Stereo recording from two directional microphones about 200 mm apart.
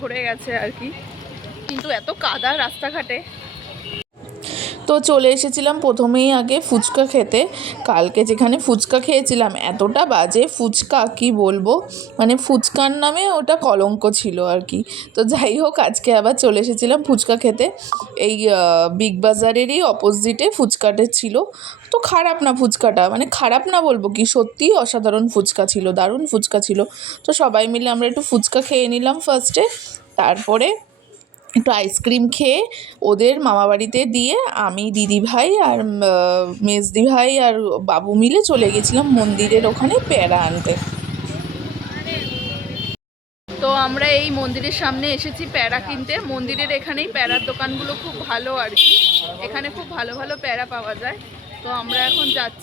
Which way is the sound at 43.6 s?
5° right (ahead or behind).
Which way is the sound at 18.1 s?
25° right (ahead or behind).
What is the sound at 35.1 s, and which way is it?
Speech, 30° right (ahead or behind).